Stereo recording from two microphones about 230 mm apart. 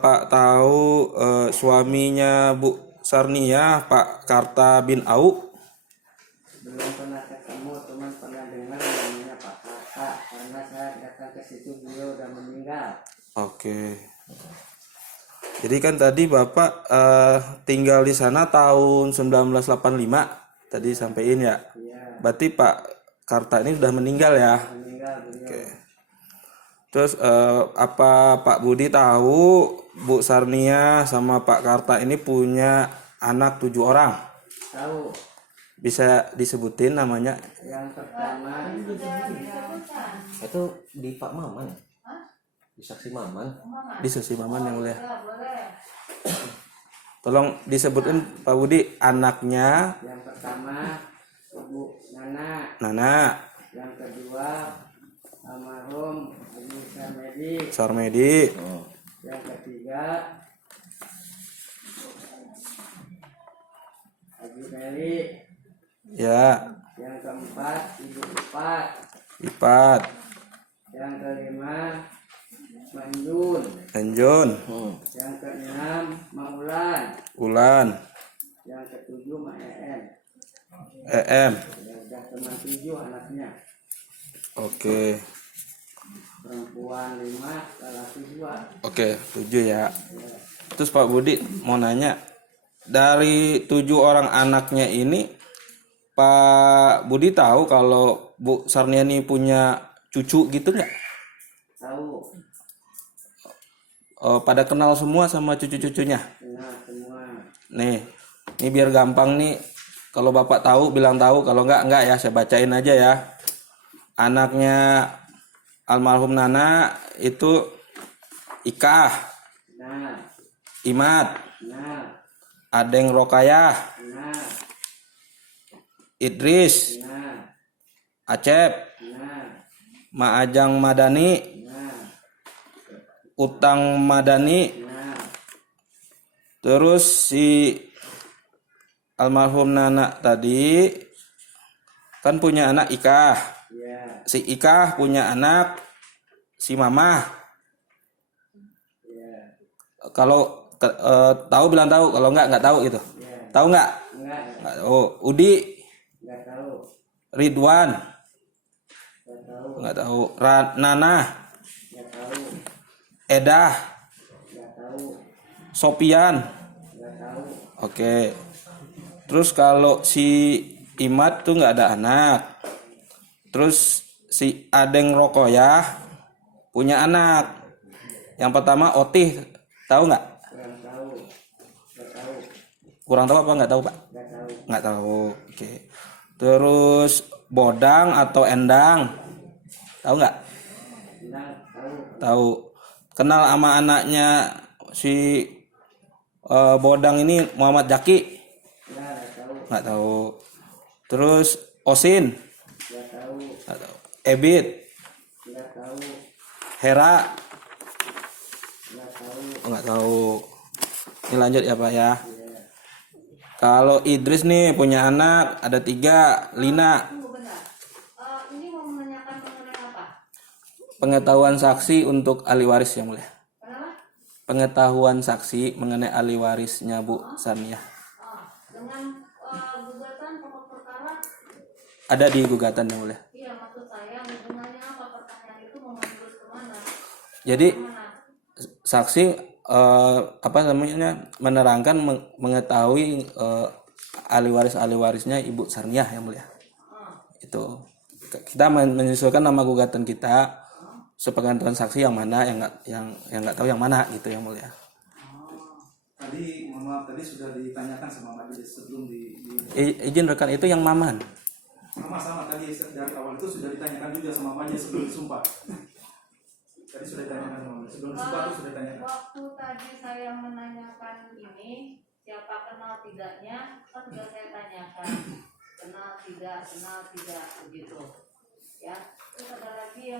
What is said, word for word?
Pak tahu uh, suaminya Bu Sarnia, Pak Karta bin Au? Belum pernah ketemu, cuma pernah dengar namanya Pak Karta, karena saya datang ke situ beliau udah meninggal. Oke. Jadi kan tadi Bapak uh, tinggal di sana tahun seribu sembilan ratus delapan puluh lima, tadi sampaiin ya? Iya. Berarti Pak Karta ini sudah meninggal ya? Meninggal. Oke. Terus uh, apa Pak Budi tahu Bu Sarnia sama Pak Karta ini punya anak tujuh orang? Tahu. Bisa disebutin namanya? Yang pertama itu di Pak Maman. Di Saksi Maman. Di Saksi Maman yang mulia. Tolong disebutin Pak Budi anaknya. Yang pertama Bu Nana. Nana. Yang kedua almarhum Ibu Sarmedi. Sarmedi. Oh. Yang ketiga Haji Meli. Ya. Yang keempat Ibu Ipat. Ipat. Yang kelima Manjun. Manjun. Hmm. Yang keenam Maulan. Ulan. Yang ketujuh Ma Em. Em. Yang teman tujuh anaknya. Oke. Perempuan lima, laki dua. Oke, tujuh ya. Ya. Terus Pak Budi mau nanya, dari tujuh orang anaknya ini, Pak Budi tahu kalau Bu Sarnia ini punya cucu gitu nggak? Tahu. Oh, pada kenal semua sama cucu-cucunya? Kenal semua. Nih, ini biar gampang nih. Kalau Bapak tahu bilang tahu, kalau enggak enggak ya, saya bacain aja ya. Anaknya almarhum Nana itu Ikah, nah. Imat, nah. Adeng Rokayah, nah. Idris, nah. Acep, nah. Maajang Madani, nah. Utang Madani, nah. Terus si almarhum Nana tadi kan punya anak Ikah, yeah. Si Ikah punya anak si Mamah, yeah. Kalau ke, uh, tahu bilang tahu, kalau enggak enggak tahu gitu, yeah. Tahu enggak? Enggak. Oh, Udi, enggak tahu. Ridwan, enggak tahu. Enggak tahu. Ra- Nana, enggak tahu. Edah, enggak tahu. Sopian, enggak tahu. Oke. Terus kalau si Imat tuh nggak ada anak. Terus si Adeng Rokoyah punya anak. Yang pertama Otih, tahu nggak? Kurang tahu. Nggak tahu. Kurang tahu apa nggak tahu Pak? Nggak tahu. Nggak tahu. Oke. Terus Bodang atau Endang, tahu nggak? Endang tahu. Tahu. Kenal sama anaknya si uh, Bodang ini Muhammad Jaki? Nggak tahu. Terus Osin? Nggak tahu. Nggak tahu. Ebit? Nggak tahu. Hera? Nggak tahu. Nggak tahu. Ini lanjut ya Pak ya. Yeah. Kalau Idris nih punya anak ada tiga. Lina? Uh, ini mau menanyakan mengenai apa? Pengetahuan saksi untuk ahli waris yang mulia. Kenapa? Pengetahuan saksi mengenai ahli warisnya Bu Sarnia. Uh, dengan ada di gugatan yang mulia. Iya, maksud saya hubungannya apa, pertanyaan itu mau menurut kemana? Jadi kemana? Saksi eh, apa namanya menerangkan mengetahui eh, ahli waris ahli warisnya Ibu Sarnia yang mulia. Hmm. Itu kita menyesuaikan nama gugatan kita, hmm. sepengetahuan saksi yang mana yang nggak yang yang nggak tahu yang mana gitu yang mulia. Tadi mama tadi sudah ditanyakan sama majelis sebelum di, di... I, izin rekan itu yang Maman. Sama-sama tadi dari awal itu sudah ditanyakan juga sama majelis sebelum disumpah. Tadi sudah ditanyakan sama majelis sebelum disumpah itu sudah ditanyakan. Waktu tadi saya menanyakan ini siapa kenal tidaknya kan sudah saya tanyakan kenal tidak kenal tidak begitu ya. Terus ada lagi yang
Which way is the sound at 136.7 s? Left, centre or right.
Right.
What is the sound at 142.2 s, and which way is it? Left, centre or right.
Speech, right.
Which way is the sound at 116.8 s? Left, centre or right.
Right.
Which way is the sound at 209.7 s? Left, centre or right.
Right.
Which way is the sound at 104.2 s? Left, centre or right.
Right.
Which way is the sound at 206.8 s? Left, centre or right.
Right.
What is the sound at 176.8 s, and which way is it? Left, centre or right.
Speech, right.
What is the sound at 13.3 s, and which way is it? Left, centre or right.
Speech, right.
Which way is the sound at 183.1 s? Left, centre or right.
Right.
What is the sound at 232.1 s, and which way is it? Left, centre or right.
Speech, right.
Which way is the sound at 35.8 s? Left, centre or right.
Right.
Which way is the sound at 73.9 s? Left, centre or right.
Right.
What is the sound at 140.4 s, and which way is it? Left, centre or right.
Speech, right.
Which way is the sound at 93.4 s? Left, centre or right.
Right.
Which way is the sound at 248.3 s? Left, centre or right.
Right.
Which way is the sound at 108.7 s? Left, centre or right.
Right.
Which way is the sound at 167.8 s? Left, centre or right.
Right.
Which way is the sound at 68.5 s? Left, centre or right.
Centre.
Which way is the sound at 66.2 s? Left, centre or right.
Right.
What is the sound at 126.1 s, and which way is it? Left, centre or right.
Speech, right.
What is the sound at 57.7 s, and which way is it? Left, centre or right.
Speech, right.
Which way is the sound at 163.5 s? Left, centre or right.
Right.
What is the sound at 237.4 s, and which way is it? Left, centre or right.
Speech, right.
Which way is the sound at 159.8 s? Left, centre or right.
Right.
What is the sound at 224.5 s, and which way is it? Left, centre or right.
Speech, right.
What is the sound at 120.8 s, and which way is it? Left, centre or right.
Speech, right.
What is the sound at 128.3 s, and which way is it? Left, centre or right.
Speech, right.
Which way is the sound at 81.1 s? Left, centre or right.
Right.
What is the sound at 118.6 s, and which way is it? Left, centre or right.
Speech, right.